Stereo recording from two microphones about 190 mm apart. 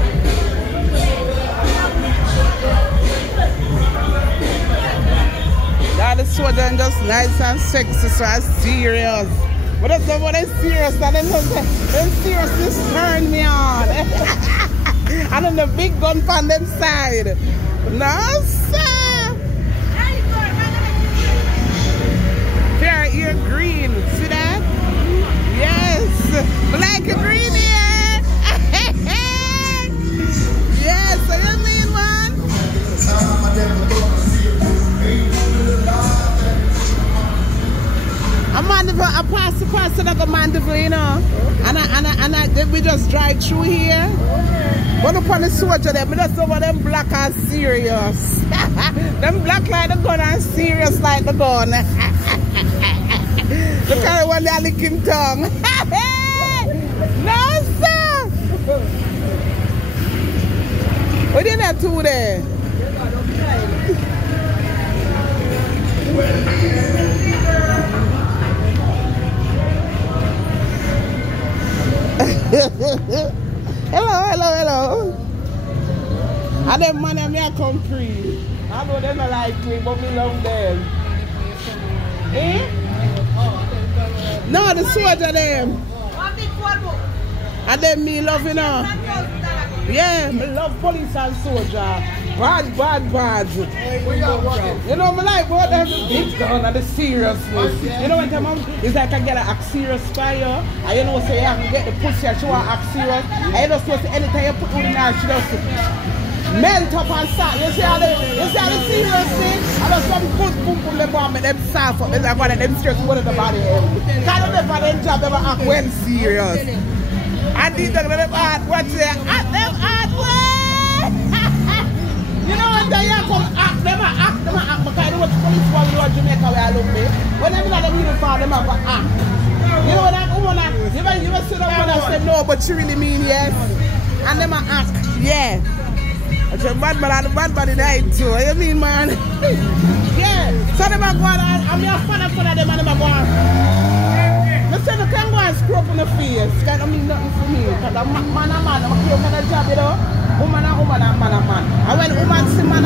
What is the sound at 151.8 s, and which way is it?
Speech, 20° right (ahead or behind).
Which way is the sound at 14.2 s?
15° right (ahead or behind).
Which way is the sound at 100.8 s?
25° right (ahead or behind).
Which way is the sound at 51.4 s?
15° right (ahead or behind).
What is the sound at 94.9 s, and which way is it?
Speech, 30° right (ahead or behind).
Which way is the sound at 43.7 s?
30° right (ahead or behind).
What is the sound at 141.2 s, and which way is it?
Speech, 35° right (ahead or behind).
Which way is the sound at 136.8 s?
15° right (ahead or behind).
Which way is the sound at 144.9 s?
25° right (ahead or behind).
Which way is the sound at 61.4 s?
10° right (ahead or behind).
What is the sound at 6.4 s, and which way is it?
Music, 15° right (ahead or behind).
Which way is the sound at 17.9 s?
15° right (ahead or behind).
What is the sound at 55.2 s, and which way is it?
Speech, centre (ahead or behind).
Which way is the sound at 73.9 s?
20° right (ahead or behind).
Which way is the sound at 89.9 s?
30° right (ahead or behind).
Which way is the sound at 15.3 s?
15° left (ahead or behind).